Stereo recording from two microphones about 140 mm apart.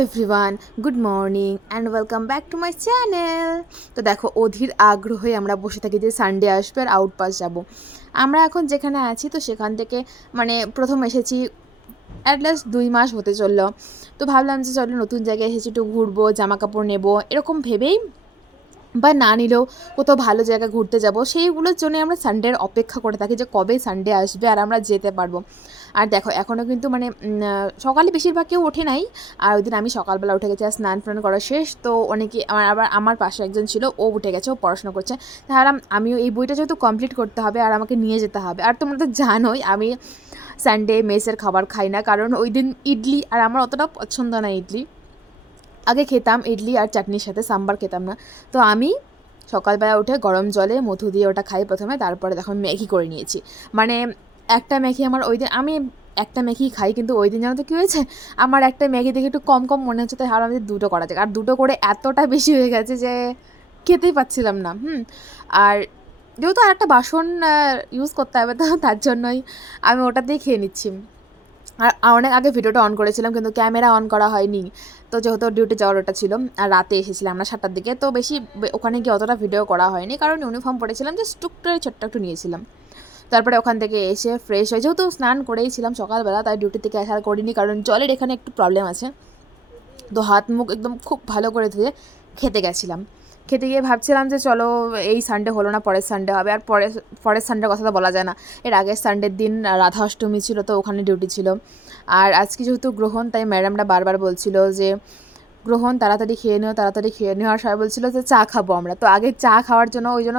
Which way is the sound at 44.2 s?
30° right (ahead or behind).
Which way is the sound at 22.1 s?
25° right (ahead or behind).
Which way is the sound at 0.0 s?
25° right (ahead or behind).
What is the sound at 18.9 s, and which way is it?
A woman's voice, 25° right (ahead or behind).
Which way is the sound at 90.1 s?
25° right (ahead or behind).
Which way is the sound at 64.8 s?
15° right (ahead or behind).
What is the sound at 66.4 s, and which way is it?
A woman's voice, 20° right (ahead or behind).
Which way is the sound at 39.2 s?
25° right (ahead or behind).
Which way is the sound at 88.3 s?
40° right (ahead or behind).